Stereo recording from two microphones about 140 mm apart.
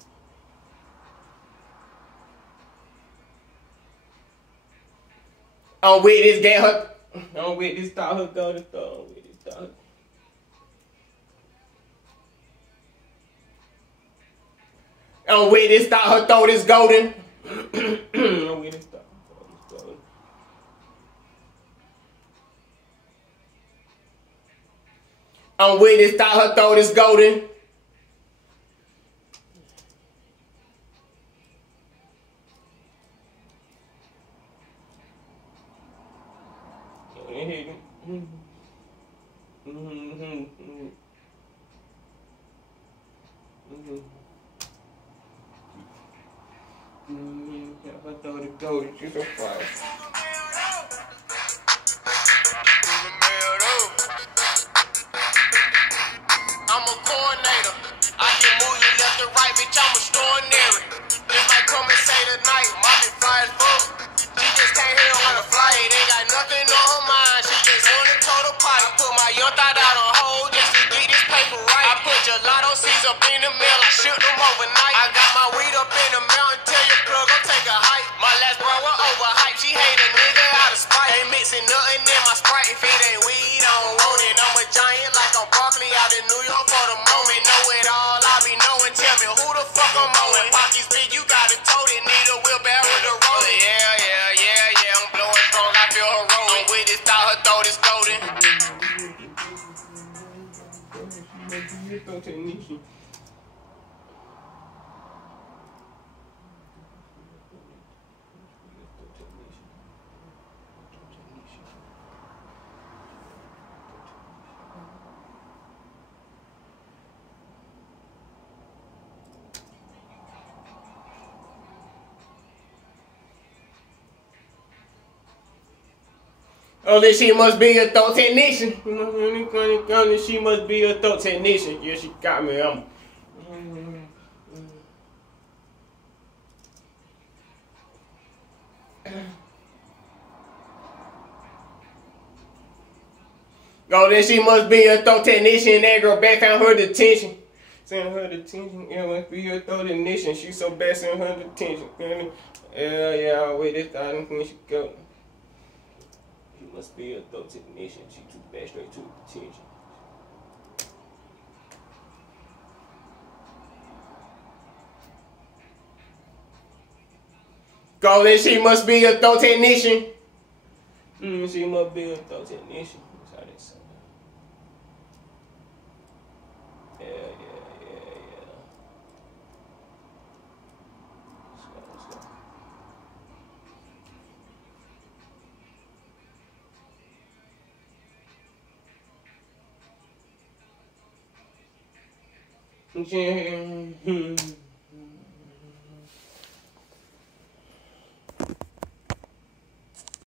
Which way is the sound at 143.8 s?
20° left (ahead or behind).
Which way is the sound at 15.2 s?
20° left (ahead or behind).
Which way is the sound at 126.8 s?
20° left (ahead or behind).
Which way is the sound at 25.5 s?
20° left (ahead or behind).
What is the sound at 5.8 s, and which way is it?
A man's voice, 25° left (ahead or behind).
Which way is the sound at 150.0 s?
15° left (ahead or behind).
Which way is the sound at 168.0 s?
20° left (ahead or behind).